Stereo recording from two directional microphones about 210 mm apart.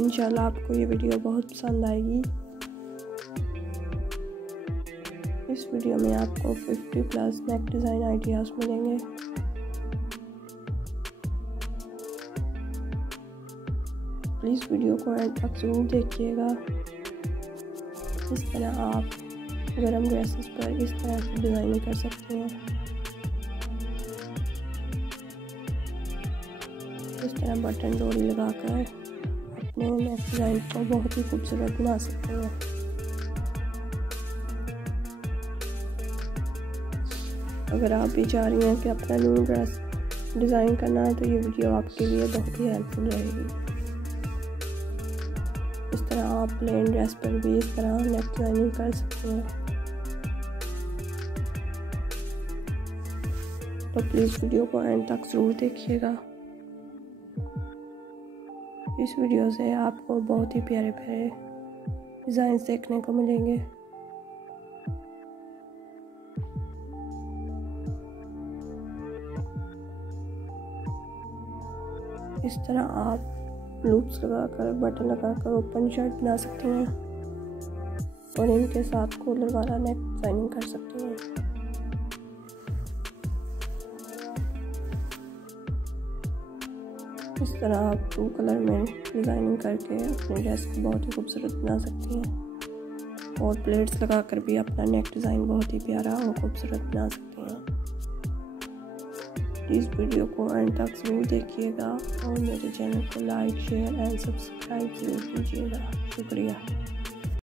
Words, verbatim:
इंशाल्लाह आपको ये वीडियो बहुत पसंद आएगी। इस वीडियो में आपको फिफ्टी प्लस नेक डिज़ाइन आइडियाज़ मिलेंगे। प्लीज़ वीडियो को एंड तक ज़रूर देखिएगा। इस तरह आप गरम ड्रेसेस पर इस तरह से डिज़ाइनिंग कर सकते हैं। इस तरह बटन डोरी लगाकर अपने नेक डिज़ाइन को बहुत ही खूबसूरत बना सकते हैं। अगर आप भी चाह रही हैं कि अपना न्यू ड्रेस डिज़ाइन करना है तो ये वीडियो आपके लिए बहुत ही हेल्पफुल रहेगी। इस तरह आप प्लेन ड्रेस पर भी इस तरह नेक डिज़ाइनिंग कर सकते हैं। तो प्लीज़ वीडियो को एंड तक ज़रूर देखिएगा। इस वीडियो से आपको बहुत ही प्यारे प्यारे डिज़ाइंस देखने को मिलेंगे। इस तरह आप लूप्स लगाकर बटन लगाकर ओपन शर्ट बना सकते हैं और इनके साथ कॉलर वाला नेक डिज़ाइनिंग कर सकते हैं। इस तरह आप ब्लू कलर में डिज़ाइनिंग करके अपने ड्रेस को बहुत ही खूबसूरत बना सकती हैं और प्लेट्स लगाकर भी अपना नेक डिज़ाइन बहुत ही प्यारा और खूबसूरत बना सकते हैं। इस वीडियो को एंड तक ज़रूर देखिएगा और मेरे चैनल को लाइक शेयर एंड सब्सक्राइब ज़रूर कीजिएगा। शुक्रिया।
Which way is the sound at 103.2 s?
15° right (ahead or behind).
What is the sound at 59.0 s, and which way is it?
Speech, 15° right (ahead or behind).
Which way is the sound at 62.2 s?
15° right (ahead or behind).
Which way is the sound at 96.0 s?
Centre (ahead or behind).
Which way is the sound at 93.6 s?
15° right (ahead or behind).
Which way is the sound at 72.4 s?
15° right (ahead or behind).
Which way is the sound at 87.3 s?
5° right (ahead or behind).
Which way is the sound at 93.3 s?
Centre (ahead or behind).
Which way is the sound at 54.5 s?
15° right (ahead or behind).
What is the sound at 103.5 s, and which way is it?
Speech, centre (ahead or behind).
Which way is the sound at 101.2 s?
15° right (ahead or behind).